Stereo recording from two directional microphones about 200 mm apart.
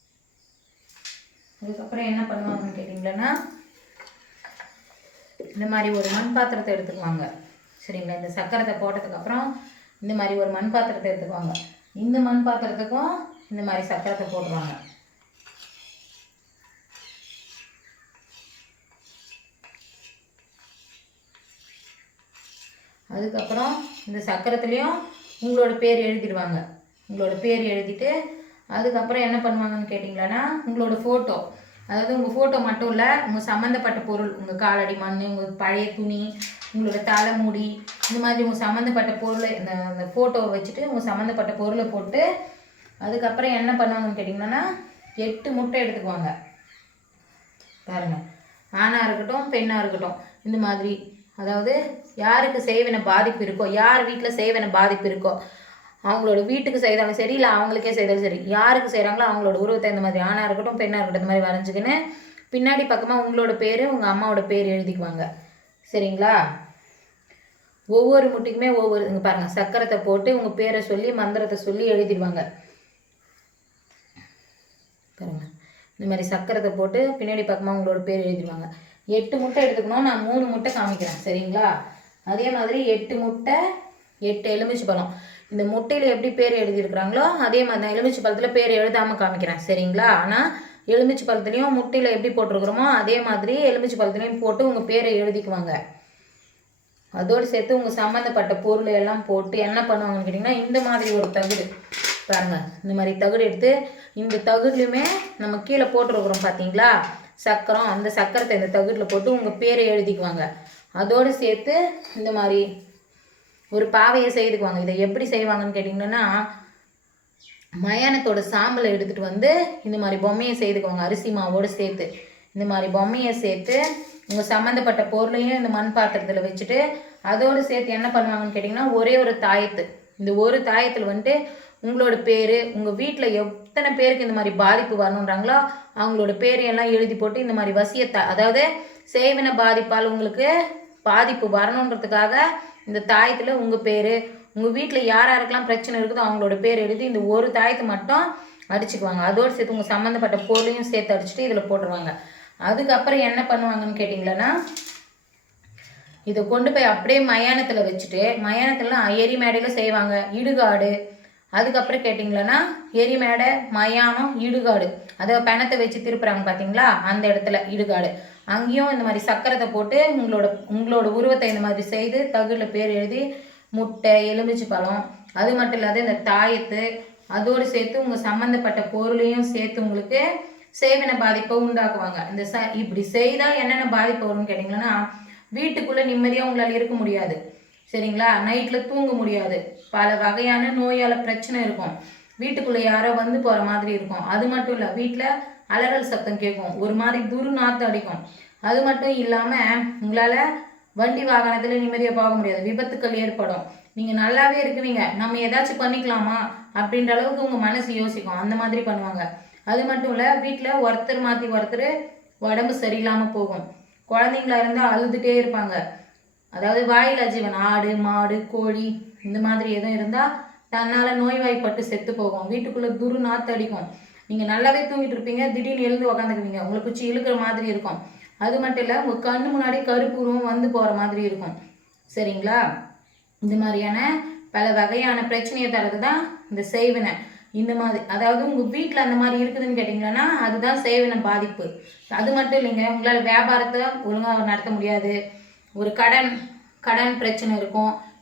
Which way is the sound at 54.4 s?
50° right (ahead or behind).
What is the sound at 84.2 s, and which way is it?
Speech, 60° right (ahead or behind).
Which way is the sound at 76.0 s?
60° right (ahead or behind).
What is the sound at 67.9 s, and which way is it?
Speech, 55° right (ahead or behind).